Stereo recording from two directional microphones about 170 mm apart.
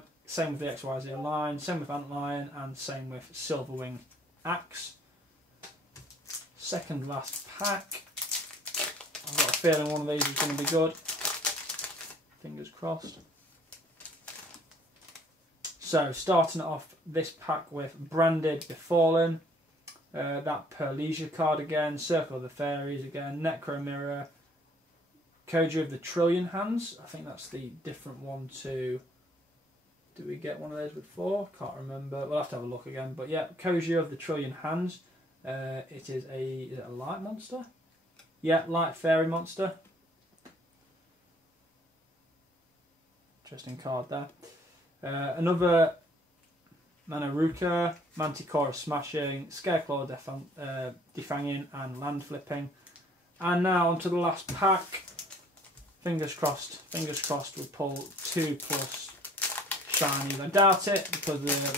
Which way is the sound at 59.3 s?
10° left (ahead or behind).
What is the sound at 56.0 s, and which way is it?
Speech, 20° right (ahead or behind).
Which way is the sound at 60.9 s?
10° left (ahead or behind).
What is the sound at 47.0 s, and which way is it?
Speech, 15° right (ahead or behind).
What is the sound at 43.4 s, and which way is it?
Speech, 20° right (ahead or behind).